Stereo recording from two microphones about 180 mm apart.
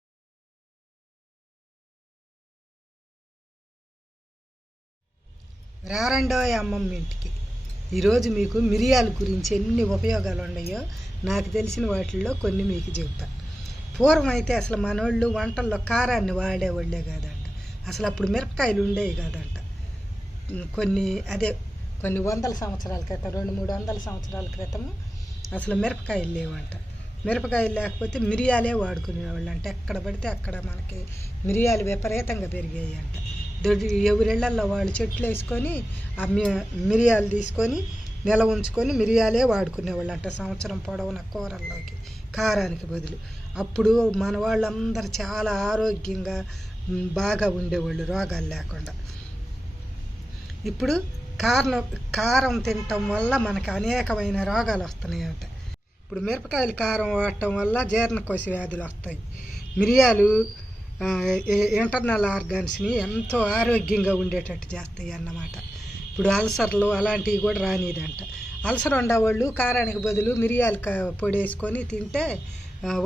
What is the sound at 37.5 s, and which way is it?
Speech, 5° right (ahead or behind).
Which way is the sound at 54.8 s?
Centre (ahead or behind).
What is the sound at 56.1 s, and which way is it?
Speech, centre (ahead or behind).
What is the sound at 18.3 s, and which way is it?
Speech, 5° left (ahead or behind).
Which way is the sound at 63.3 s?
5° right (ahead or behind).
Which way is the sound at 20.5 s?
5° left (ahead or behind).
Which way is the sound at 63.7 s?
10° left (ahead or behind).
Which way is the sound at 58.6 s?
10° left (ahead or behind).